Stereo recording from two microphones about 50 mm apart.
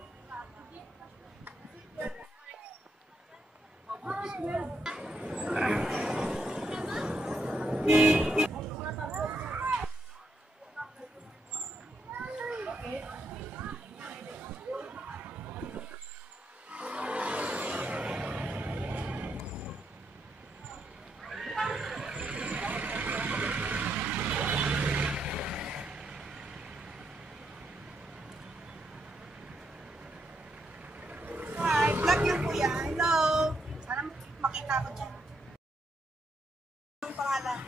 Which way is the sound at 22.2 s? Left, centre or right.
Right.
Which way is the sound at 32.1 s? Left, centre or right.
Centre.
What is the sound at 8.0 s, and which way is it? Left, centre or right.
Vehicle, centre.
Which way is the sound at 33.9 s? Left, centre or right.
Right.